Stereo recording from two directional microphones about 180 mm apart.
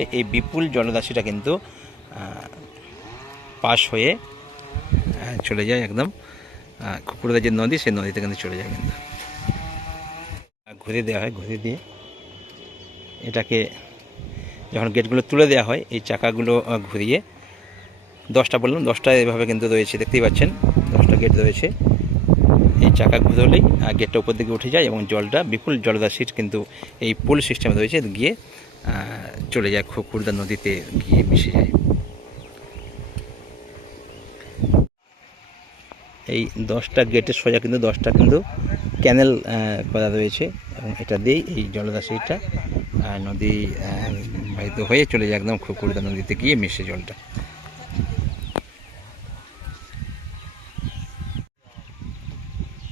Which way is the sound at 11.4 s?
20° right (ahead or behind).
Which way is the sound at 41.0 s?
15° right (ahead or behind).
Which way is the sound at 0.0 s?
5° right (ahead or behind).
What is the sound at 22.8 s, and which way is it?
Speech, centre (ahead or behind).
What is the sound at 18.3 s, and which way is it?
Speech, centre (ahead or behind).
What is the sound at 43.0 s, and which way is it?
Speech, 10° right (ahead or behind).